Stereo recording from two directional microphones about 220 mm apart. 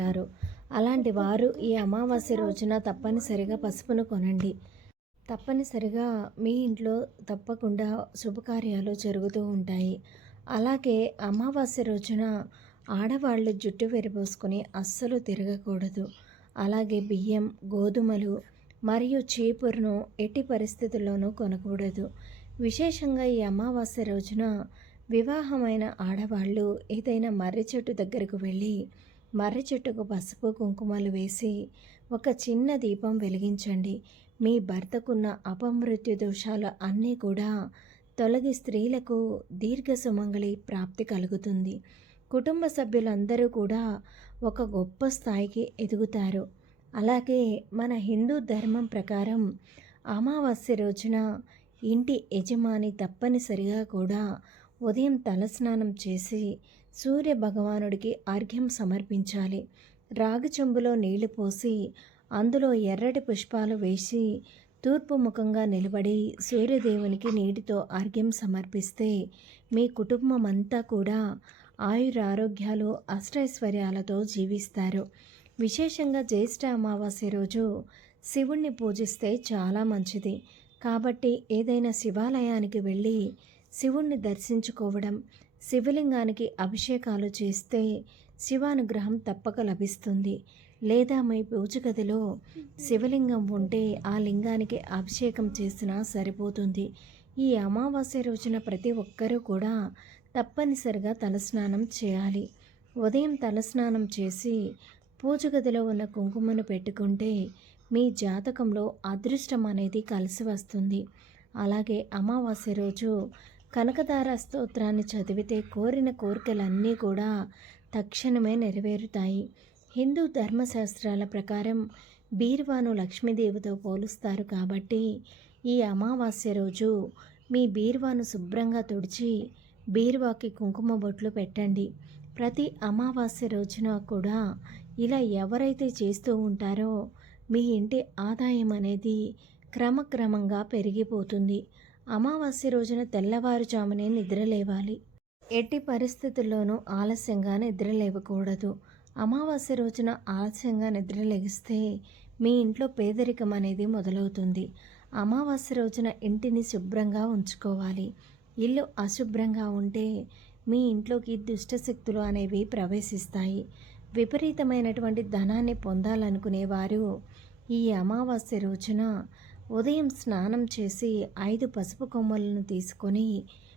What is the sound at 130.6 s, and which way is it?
A woman's voice, 25° right (ahead or behind).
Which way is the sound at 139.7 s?
20° right (ahead or behind).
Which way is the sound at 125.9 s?
25° right (ahead or behind).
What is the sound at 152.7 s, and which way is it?
A woman's voice, 10° right (ahead or behind).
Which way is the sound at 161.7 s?
15° right (ahead or behind).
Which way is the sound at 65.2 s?
25° right (ahead or behind).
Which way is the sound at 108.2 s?
15° right (ahead or behind).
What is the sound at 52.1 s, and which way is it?
Speech, 35° right (ahead or behind).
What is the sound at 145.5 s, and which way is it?
A woman's voice, 10° right (ahead or behind).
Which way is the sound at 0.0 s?
15° right (ahead or behind).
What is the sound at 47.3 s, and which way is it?
A woman's voice, 25° right (ahead or behind).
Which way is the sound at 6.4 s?
35° right (ahead or behind).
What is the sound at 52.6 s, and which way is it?
A woman's voice, 15° right (ahead or behind).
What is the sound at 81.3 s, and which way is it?
Speech, 35° right (ahead or behind).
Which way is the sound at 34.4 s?
15° right (ahead or behind).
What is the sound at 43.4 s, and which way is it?
A woman's voice, 20° right (ahead or behind).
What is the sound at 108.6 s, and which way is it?
A woman's voice, 20° right (ahead or behind).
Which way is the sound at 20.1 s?
5° right (ahead or behind).